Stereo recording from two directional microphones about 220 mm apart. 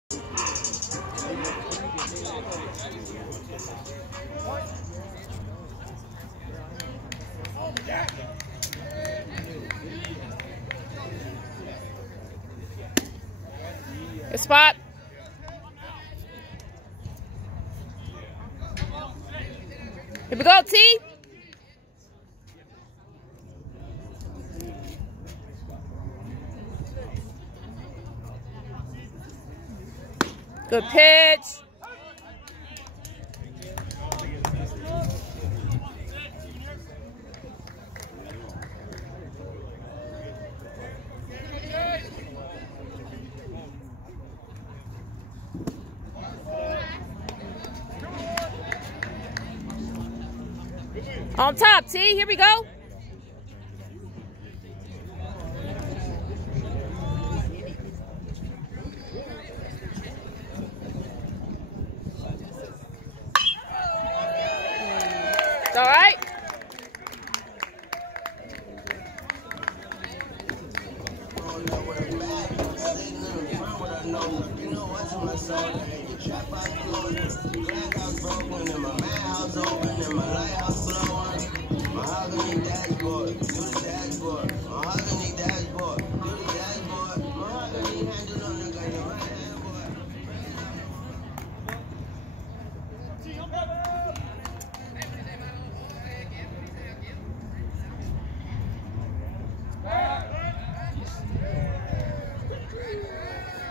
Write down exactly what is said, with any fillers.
Good spot. Here we go, T. Good pitch. On top, T. Here we go. It's all right.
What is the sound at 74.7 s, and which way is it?
Music, 10° right (ahead or behind).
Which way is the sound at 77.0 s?
25° right (ahead or behind).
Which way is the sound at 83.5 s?
10° right (ahead or behind).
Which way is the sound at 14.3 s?
5° left (ahead or behind).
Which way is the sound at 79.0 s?
10° right (ahead or behind).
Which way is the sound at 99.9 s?
45° left (ahead or behind).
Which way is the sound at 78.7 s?
25° right (ahead or behind).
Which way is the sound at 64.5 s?
40° left (ahead or behind).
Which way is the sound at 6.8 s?
45° left (ahead or behind).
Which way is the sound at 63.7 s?
40° left (ahead or behind).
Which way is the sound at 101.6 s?
45° left (ahead or behind).